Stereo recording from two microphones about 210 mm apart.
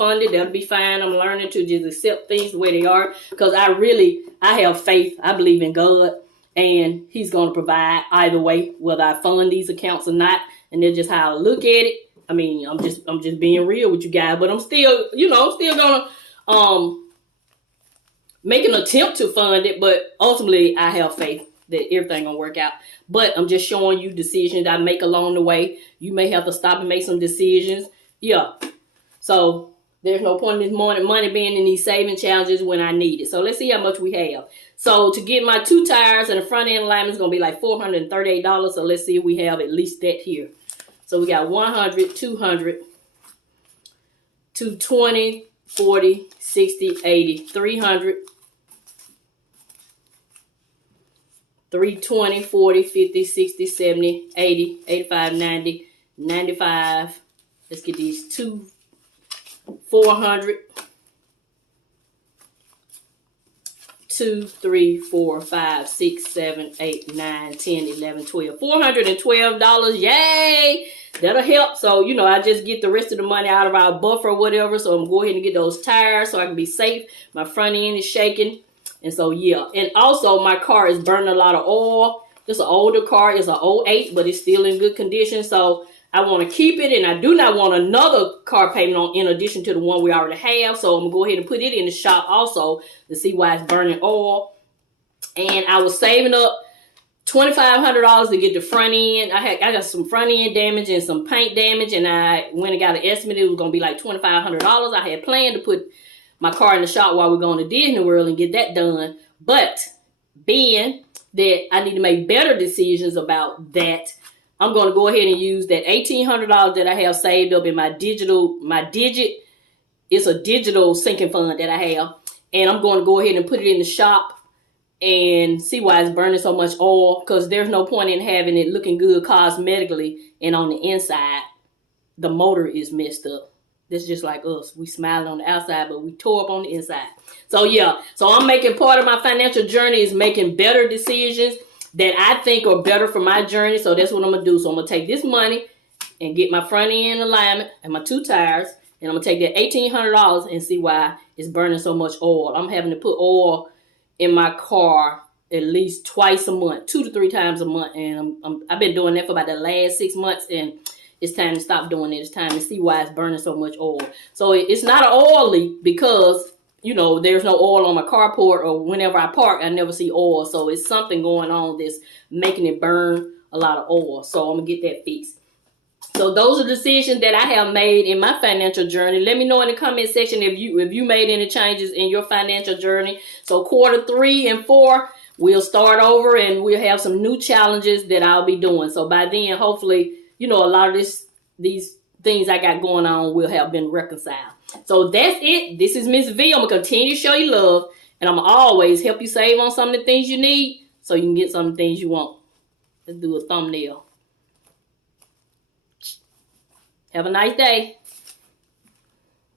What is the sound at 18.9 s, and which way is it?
Speech, 45° right (ahead or behind).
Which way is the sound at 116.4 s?
45° right (ahead or behind).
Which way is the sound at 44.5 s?
45° right (ahead or behind).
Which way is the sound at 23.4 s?
45° right (ahead or behind).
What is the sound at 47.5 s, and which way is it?
Speech, 45° right (ahead or behind).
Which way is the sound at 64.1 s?
45° right (ahead or behind).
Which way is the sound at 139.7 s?
45° right (ahead or behind).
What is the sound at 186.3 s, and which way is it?
Speech, 45° right (ahead or behind).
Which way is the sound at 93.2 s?
40° right (ahead or behind).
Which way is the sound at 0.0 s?
45° right (ahead or behind).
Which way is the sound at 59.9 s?
45° right (ahead or behind).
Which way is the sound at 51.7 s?
45° right (ahead or behind).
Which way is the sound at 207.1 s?
50° right (ahead or behind).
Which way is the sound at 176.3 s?
45° right (ahead or behind).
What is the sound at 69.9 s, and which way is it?
Speech, 45° right (ahead or behind).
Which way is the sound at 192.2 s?
45° right (ahead or behind).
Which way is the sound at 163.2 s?
45° right (ahead or behind).